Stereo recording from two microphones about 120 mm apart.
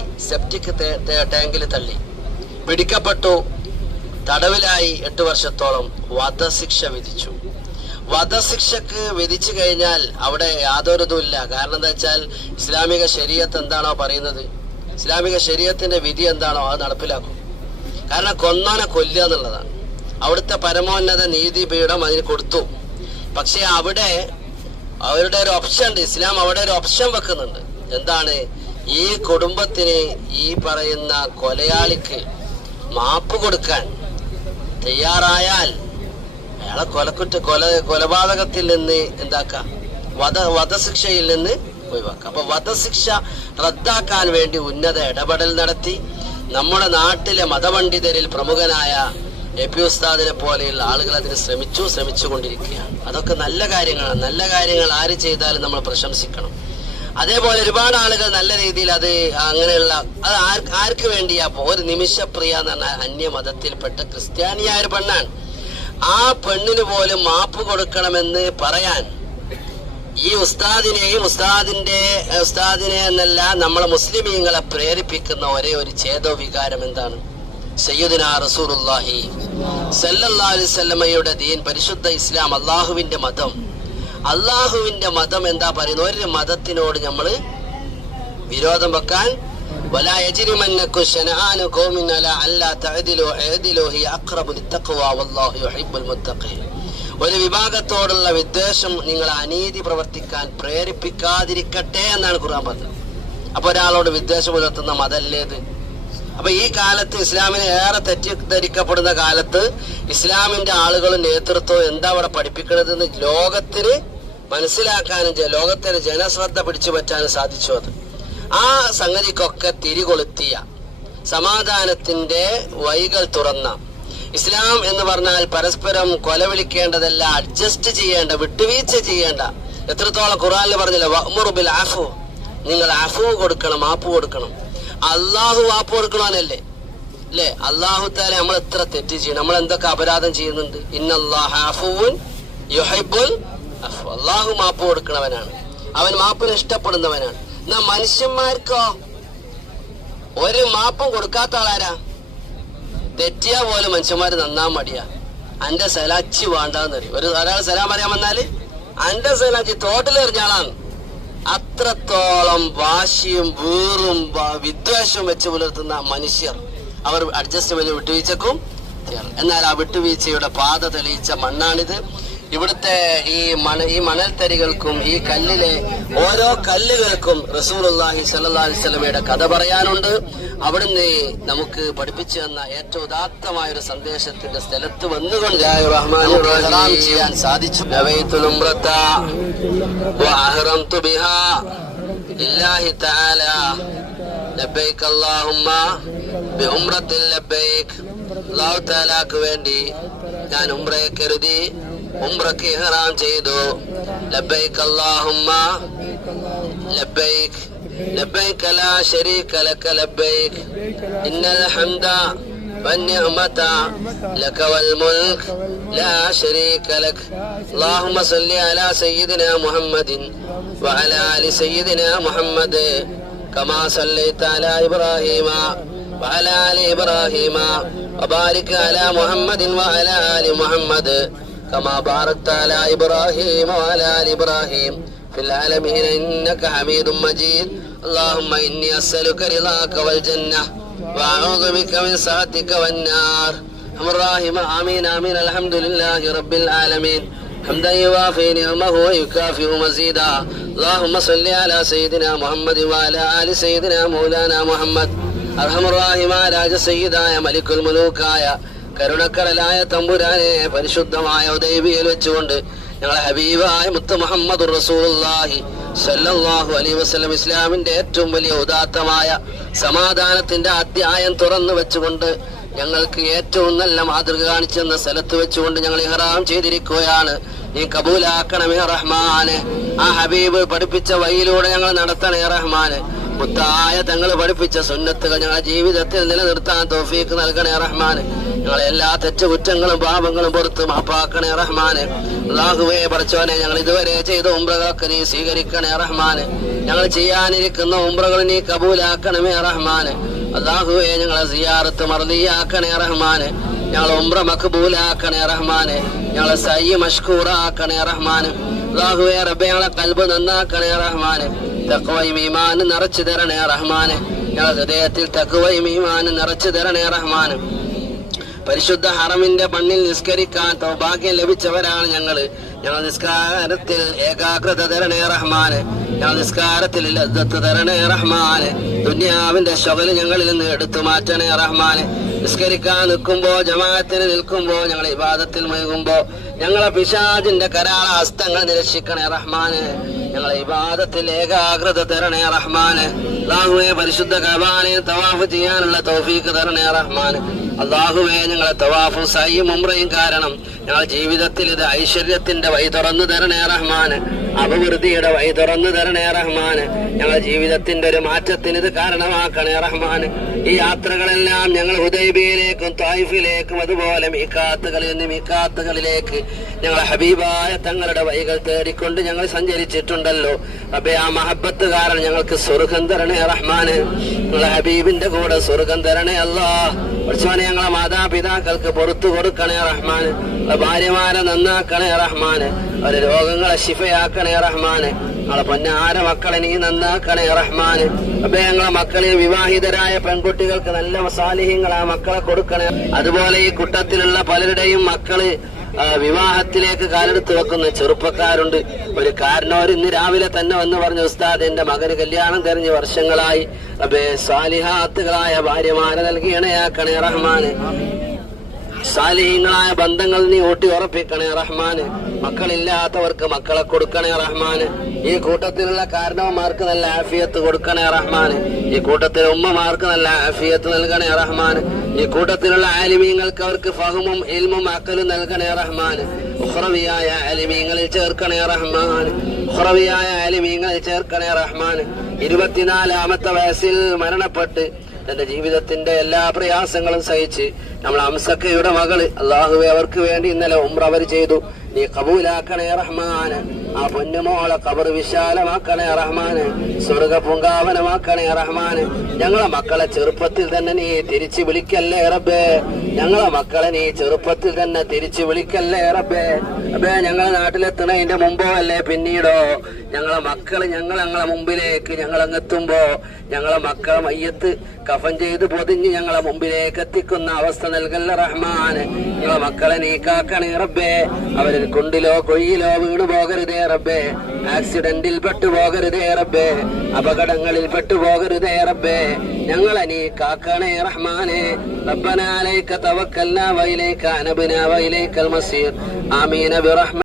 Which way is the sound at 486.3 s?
5° left (ahead or behind).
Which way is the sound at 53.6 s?
15° right (ahead or behind).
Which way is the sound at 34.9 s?
10° right (ahead or behind).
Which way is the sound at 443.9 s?
Centre (ahead or behind).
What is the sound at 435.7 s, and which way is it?
A man's voice, 10° right (ahead or behind).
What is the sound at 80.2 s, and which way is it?
A man's voice, 10° right (ahead or behind).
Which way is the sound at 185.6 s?
20° left (ahead or behind).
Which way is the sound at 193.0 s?
5° right (ahead or behind).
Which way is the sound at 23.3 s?
5° right (ahead or behind).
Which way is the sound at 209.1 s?
10° right (ahead or behind).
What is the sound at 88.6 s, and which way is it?
A man's voice, 10° right (ahead or behind).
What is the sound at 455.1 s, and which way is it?
A man's voice, centre (ahead or behind).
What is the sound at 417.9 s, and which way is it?
A man's voice, 5° left (ahead or behind).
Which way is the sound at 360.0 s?
5° left (ahead or behind).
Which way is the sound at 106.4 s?
10° right (ahead or behind).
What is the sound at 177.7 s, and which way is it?
Speech, 25° left (ahead or behind).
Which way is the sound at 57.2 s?
5° right (ahead or behind).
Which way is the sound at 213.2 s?
5° right (ahead or behind).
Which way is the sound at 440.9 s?
Centre (ahead or behind).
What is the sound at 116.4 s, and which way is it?
A man's voice, 15° right (ahead or behind).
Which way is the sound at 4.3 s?
5° right (ahead or behind).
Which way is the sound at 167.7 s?
10° right (ahead or behind).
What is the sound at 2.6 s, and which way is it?
A man's voice, 5° right (ahead or behind).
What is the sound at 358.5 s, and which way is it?
A man's voice, 15° right (ahead or behind).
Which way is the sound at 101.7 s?
5° right (ahead or behind).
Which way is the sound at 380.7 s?
5° left (ahead or behind).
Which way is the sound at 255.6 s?
5° right (ahead or behind).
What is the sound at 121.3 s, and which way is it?
A man's voice, 5° right (ahead or behind).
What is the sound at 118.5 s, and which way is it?
A man's voice, 10° right (ahead or behind).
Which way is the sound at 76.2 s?
10° right (ahead or behind).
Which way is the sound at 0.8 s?
5° right (ahead or behind).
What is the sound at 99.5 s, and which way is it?
Speech, 45° right (ahead or behind).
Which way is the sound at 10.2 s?
5° right (ahead or behind).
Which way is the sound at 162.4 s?
10° right (ahead or behind).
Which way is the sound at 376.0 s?
Centre (ahead or behind).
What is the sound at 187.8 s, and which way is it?
Speech, centre (ahead or behind).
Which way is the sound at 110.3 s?
5° right (ahead or behind).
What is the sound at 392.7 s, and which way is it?
A man's voice, 15° left (ahead or behind).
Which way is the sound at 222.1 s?
Centre (ahead or behind).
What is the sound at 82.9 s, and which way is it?
A man's voice, 5° right (ahead or behind).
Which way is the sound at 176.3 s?
30° left (ahead or behind).